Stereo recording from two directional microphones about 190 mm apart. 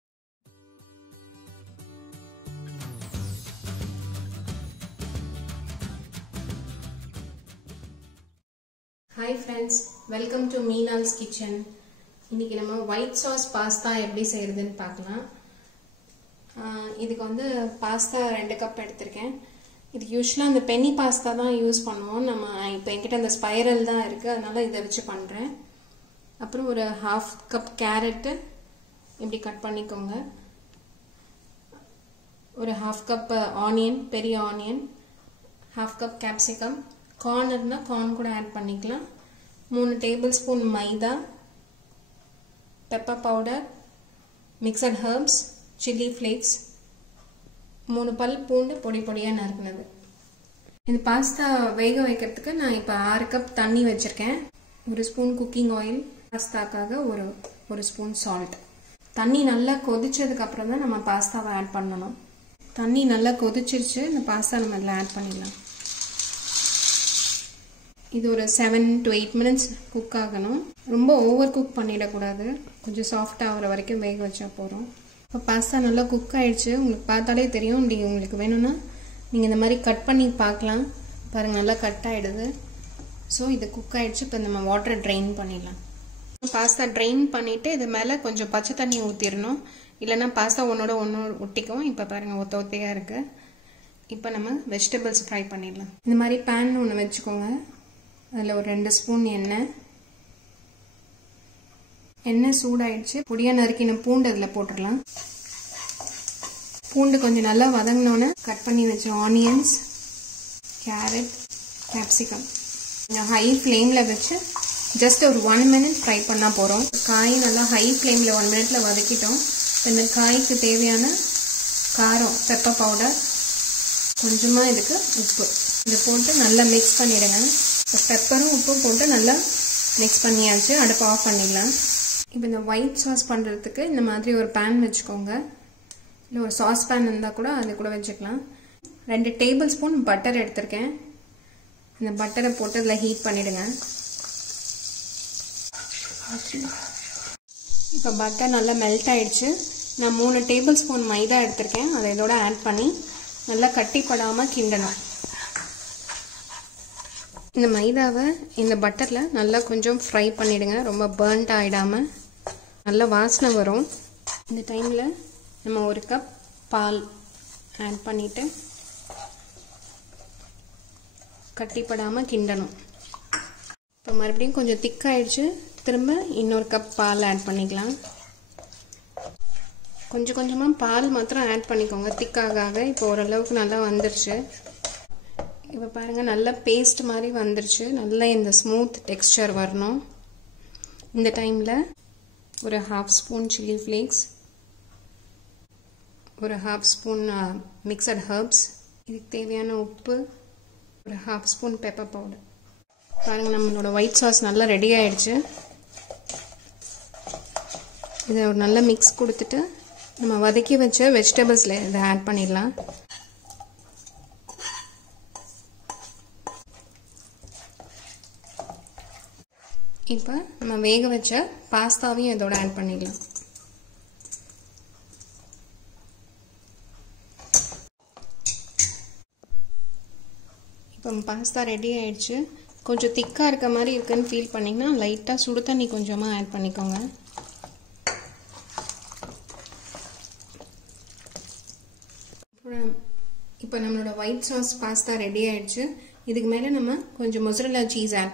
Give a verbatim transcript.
Hi friends, welcome to Meenal's Kitchen. இன்னைக்கு நம்ம white sauce pasta எப்படி செய்யறதுன்னு பார்க்கலாம். இதுக்கு வந்து பாஸ்தா two கப் எடுத்துர்க்கேன். இது யூசுவலா அந்த penny pasta தான் யூஸ் பண்ணுவோம். நம்ம இப்போ என்கிட்ட அந்த ஸ்பைரல் தான் இருக்கு. அதனால இத வச்சு பண்றேன். அப்புறம் ஒரு half கப் கேரட் இப்படி கட் பண்ணிக்கோங்க. ஒரு half கப் ஆனியன், பெரிய onion, half cup capsicum, corn இருந்தா corn கூட ஆட் பண்ணிக்கலாம். three tablespoon மைதா, pepper powder, mixed herbs, chili flakes, three பல் பூண்டு பொடி பொடியா நறுக்குனது. இந்த பாஸ்தா வேக வைக்கிறதுக்கு நான் இப்ப six கப் தண்ணி வச்சிருக்கேன். ஒரு ஸ்பூன் குக்கிங் ஆயில், பாஸ்தாக்காக ஒரு ஒரு ஸ்பூன் salt. தண்ணி நல்லா கொதிச்சதுக்கு அப்புறம் தான் நம்ம பாஸ்தாவை ஆட் பண்ணனும். தண்ணி நல்லா கொதிச்சிருச்சு. இந்த பாஸ்தா நம்ம இதல ஆட் பண்ணிடலாம். இது ஒரு seven to eight minutes cook ஆகணும். ரொம்ப ஓவர் குக் பண்ணிட கூடாது. கொஞ்சம் சாஃப்ட் ஆவற வரைக்கும் வேக வச்சா போறோம். இப்ப பாஸ்தா நல்லா குக் ஆயிடுச்சு. உங்களுக்கு பார்த்தாலே தெரியும். நீங்க உங்களுக்கு வேணும்னா நீங்க இந்த மாதிரி கட் பண்ணி பார்க்கலாம். பாருங்க நல்லா கட் ஆயிடுது. சோ இது குக் ஆயிடுச்சு. இப்போ நம்ம வாட்டர் ட்ரைன் பண்ணிடலாம். பாஸ்தா ட்ரைன் பண்ணிட்டு இது மேல கொஞ்சம் பச்சை தண்ணி ஊத்திரணும். இல்லனா பாஸ்தா ஒண்ணோட ஒண்ணு ஒட்டிக்கும். இப்போ பாருங்க ஒத்த ஒத்தையா இருக்கு. இப்போ நம்ம வெஜிடபிள்ஸ் ஃப்ரை பண்ணிடலாம். இந்த மாதிரி pan ஒன்னு வெச்சுக்கோங்க. அதுல ஒரு two ஸ்பூன் எண்ணெய். எண்ணெய் சூடாயிடுச்சு. பொடியா நறுக்கின பூண்டு அதுல போட்டுறலாம். பூண்டு கொஞ்சம் நல்லா வதங்கனோனே கட் பண்ணி வச்ச ஆனியன்ஸ், கேரட், கேப்சிகம் கொஞ்சம் ஹை ஃப்ளேம்ல வச்சு ஜஸ்ட் ஒரு one minute ஃப்ரை பண்ணா போறோம். காய் நல்லா ஹை ஃப்ளேம்ல one minuteல வதக்கிட்டோம். இந்த காய்க்கு தேவையான காரம், பெப்பர் பவுடர், கொஞ்சமா இதுக்கு உப்பு இத போட்டு நல்லா மிக்ஸ் பண்ணிடுங்க. பெப்பரும் உப்பும் போட்டு நல்லா மிக்ஸ் பண்ணியாச்சு. அடுப்பு ஆஃப் பண்ணிடலாம். இப்போ இந்த ஒயிட் சாஸ் பண்றதுக்கு இந்த மாதிரி ஒரு pan வெச்சுக்கோங்க. இல்ல ஒரு சாஸ் pan இருந்தா கூட அது கூட வெச்சுக்கலாம். two tablespoon butter எடுத்துர்க்கேன். இந்த பட்டரை போட்டு இதல ஹீட் பண்ணிடுங்க. இப்போ பட்டர் நல்லா மெல்ட் ஆயிடுச்சு. நான் three டேபிள்ஸ்பூன் மைதா எடுத்துர்க்கேன். அதை இதோட ஆட் பண்ணி நல்லா கட்டிப்படாம கிண்டணும். இந்த மைதாவை இந்த பட்டர்ல நல்லா கொஞ்சம் ஃப்ரை பண்ணிடுங்க. ரொம்ப பர்ன்ட் ஆயிடாம நல்ல வாசனை வரும். இந்த டைம்ல நம்ம ஒரு கப் பால் ஆட் பண்ணிட்டு கட்டிப்படாம கிண்டணும். இப்போ மறுபடியும் கொஞ்சம் திக் ஆயிடுச்சு. திரும்ப இன்னொரு கப் பால் ஆட் பண்ணிக்கலாம். கொஞ்சம் கொஞ்சமா பால் மாத்திரம் ஆட் பண்ணிக்கோங்க. திக் ஆக ஆக இப்போ ஓரளவுக்கு நல்லா வந்துருச்சு. இப்போ பாருங்க நல்ல பேஸ்ட் மாதிரி வந்துருச்சு. நல்ல இந்த ஸ்மூத் டெக்ஸ்சர் வரணும். இந்த டைம்ல ஒரு half ஸ்பூன் chili flakes, ஒரு half ஸ்பூன் mixed herbs, இதுக்கு தேவையான உப்பு, ஒரு half ஸ்பூன் pepper powder. பாருங்க நம்மளோட white sauce நல்லா ரெடி ஆயிடுச்சு. இத ஒரு நல்ல mix கொடுத்துட்டு நம்ம வதக்கி வச்ச வெஜிடபிள்ஸ்ல இத ஆட் பண்ணிடலாம். இப்போ நம்ம வேக வச்ச பாஸ்தாவையும் இதோட ஆட் பண்ணிடலாம். இப்போ பாஸ்தா ரெடி ஆயிடுச்சு. கொஞ்சம் திக்கா இருக்க மாதிரி இருக்குன்னு ஃபீல் பண்ணீங்கன்னா லைட்டா சுடு தண்ணி கொஞ்சமா ஆட் பண்ணிக்கோங்க. இப்போ நம்மளோட ஒயிட் சாஸ் பாஸ்தா ரெடி ஆயிடுச்சு. இதுக்கு மேல நம்ம கொஞ்சம் மொசரல்லா சீஸ் ஆட்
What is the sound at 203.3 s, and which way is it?
A woman's voice, 40° left (ahead or behind).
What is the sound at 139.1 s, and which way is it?
A woman's voice, 50° right (ahead or behind).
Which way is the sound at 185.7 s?
40° left (ahead or behind).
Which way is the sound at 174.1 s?
45° left (ahead or behind).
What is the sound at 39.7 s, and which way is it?
A woman's voice, 30° right (ahead or behind).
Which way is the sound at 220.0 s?
45° left (ahead or behind).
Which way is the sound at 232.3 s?
35° left (ahead or behind).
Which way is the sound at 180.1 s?
40° left (ahead or behind).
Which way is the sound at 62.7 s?
50° right (ahead or behind).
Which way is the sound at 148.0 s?
35° left (ahead or behind).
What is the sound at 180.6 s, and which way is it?
Speech, 40° left (ahead or behind).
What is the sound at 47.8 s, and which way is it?
A woman's voice, 30° right (ahead or behind).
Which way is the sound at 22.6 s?
30° right (ahead or behind).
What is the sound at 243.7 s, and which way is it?
A woman's voice, 50° right (ahead or behind).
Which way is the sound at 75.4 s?
45° right (ahead or behind).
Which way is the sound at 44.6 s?
30° right (ahead or behind).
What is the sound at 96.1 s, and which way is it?
Speech, 55° right (ahead or behind).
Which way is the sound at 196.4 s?
45° left (ahead or behind).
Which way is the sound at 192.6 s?
30° left (ahead or behind).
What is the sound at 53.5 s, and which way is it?
A woman's voice, 50° right (ahead or behind).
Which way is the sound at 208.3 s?
45° left (ahead or behind).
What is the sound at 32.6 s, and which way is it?
A woman's voice, 30° right (ahead or behind).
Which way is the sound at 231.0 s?
30° left (ahead or behind).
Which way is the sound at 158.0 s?
50° left (ahead or behind).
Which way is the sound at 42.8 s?
30° right (ahead or behind).